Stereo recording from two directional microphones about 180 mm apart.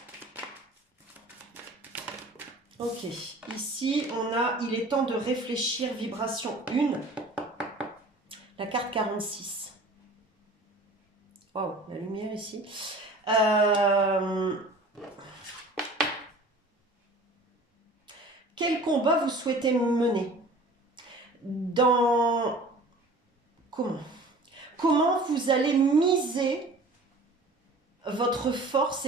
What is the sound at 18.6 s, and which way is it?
Speech, 25° right (ahead or behind).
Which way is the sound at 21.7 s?
25° right (ahead or behind).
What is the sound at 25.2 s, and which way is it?
Speech, 25° right (ahead or behind).